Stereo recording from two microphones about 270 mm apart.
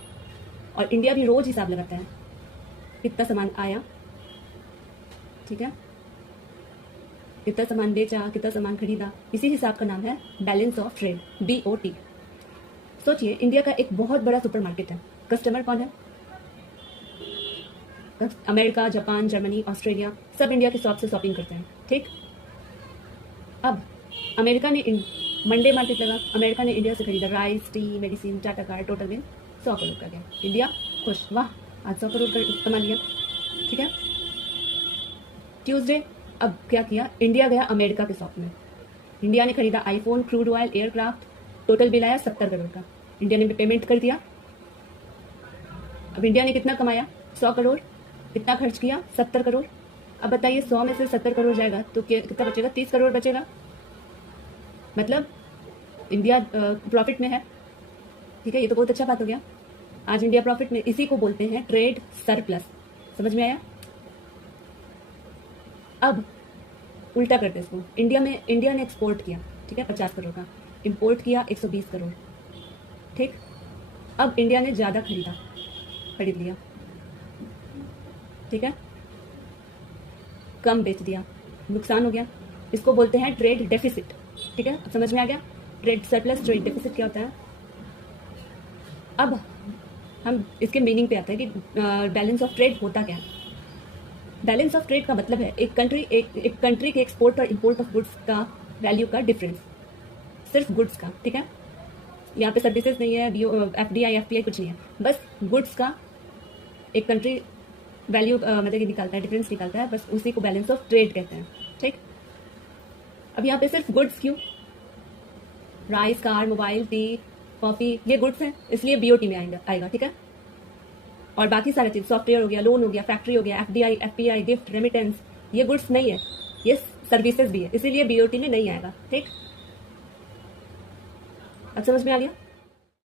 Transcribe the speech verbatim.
और इंडिया भी रोज हिसाब लगाता है कितना सामान आया, ठीक है, कितना सामान बेचा, कितना सामान खरीदा, इसी हिसाब का नाम है balance of trade, B O T. सोचिए इंडिया का एक बहुत बड़ा सुपरमार्केट है, कस्टमर कौन है? अमेरिका, जापान, जर्मनी, ऑस्ट्रेलिया, सब इंडिया के शॉप से शॉपिंग करते हैं, ठीक। अब अमेरिका ने मंडे मार्केट लगा, अमेरिका ने इंडिया से खरीदा rice, T, medicine, Tata car, total bill सौ करोड़ का गया, इंडिया खुश, वाह आज सौ करोड़ का कमा लिया, ठीक है। ट्यूसडे अब क्या किया, इंडिया गया अमेरिका के शॉप में, इंडिया ने खरीदा iPhone, crude oil, aircraft, total bill आया सत्तर करोड़ का, इंडिया ने पेमेंट कर दिया। अब इंडिया ने कितना कमाया, सौ करोड़, कितना खर्च किया, सत्तर करोड़। अब बताइए सौ में से सत्तर करोड़ जाएगा तो कितना बचेगा, तीस करोड़ बचेगा, मतलब इंडिया प्रॉफिट में है, ठीक है। ये तो बहुत अच्छा बात हो गया, आज इंडिया प्रॉफिट में, इसी को बोलते हैं ट्रेड सरप्लस, समझ में आया। अब उल्टा करते हैं इसको, इंडिया में इंडिया ने एक्सपोर्ट किया, ठीक है, पचास करोड़ का, इंपोर्ट किया एक सौ बीस करोड़, ठीक। अब इंडिया ने ज़्यादा खरीदा, खरीद लिया, ठीक है, कम बेच दिया, नुकसान हो गया, इसको बोलते हैं ट्रेड डेफिसिट, ठीक है। अब समझ में आ गया ट्रेड सरप्लस, ट्रेड डेफिसिट क्या होता है। अब हम इसके मीनिंग पे आते हैं कि बैलेंस ऑफ ट्रेड होता क्या है। बैलेंस ऑफ ट्रेड का मतलब है एक कंट्री एक एक कंट्री के एक्सपोर्ट और इंपोर्ट ऑफ गुड्स का वैल्यू का डिफरेंस, सिर्फ गुड्स का, ठीक है। यहाँ पे सर्विसेज नहीं है, F D I, F P I कुछ नहीं है, बस गुड्स का एक कंट्री वैल्यू मतलब कि निकालता है, डिफरेंस निकालता है, बस उसी को बैलेंस ऑफ ट्रेड कहते हैं, ठीक। अब यहाँ पे सिर्फ गुड्स क्यों, rice, car, mobile, T, coffee, ये गुड्स हैं, इसलिए बीओटी में आएगा आएगा ठीक है। और बाकी सारे चीज, सॉफ्टवेयर हो गया, लोन हो गया, फैक्ट्री हो गया, एफडीआई, एफपीआई, गिफ्ट, रेमिटेंस, ये गुड्स नहीं है, ये सर्विसेज भी है, इसीलिए बीओटी में नहीं आएगा, ठीक। अब समझ में आ गया।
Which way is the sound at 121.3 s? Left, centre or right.
Left.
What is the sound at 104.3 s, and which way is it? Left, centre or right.
A woman's voice, left.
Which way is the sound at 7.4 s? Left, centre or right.
Left.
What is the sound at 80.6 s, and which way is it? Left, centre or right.
A woman's voice, left.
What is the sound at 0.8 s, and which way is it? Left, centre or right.
A woman's voice, left.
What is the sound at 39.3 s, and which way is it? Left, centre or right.
A woman's voice, left.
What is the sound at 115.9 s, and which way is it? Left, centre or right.
A woman's voice, left.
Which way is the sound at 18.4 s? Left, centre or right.
Left.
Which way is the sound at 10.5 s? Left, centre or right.
Left.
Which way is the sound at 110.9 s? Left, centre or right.
Left.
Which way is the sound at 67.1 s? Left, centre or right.
Left.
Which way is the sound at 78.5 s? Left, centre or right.
Left.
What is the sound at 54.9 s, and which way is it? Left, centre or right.
A woman's voice, left.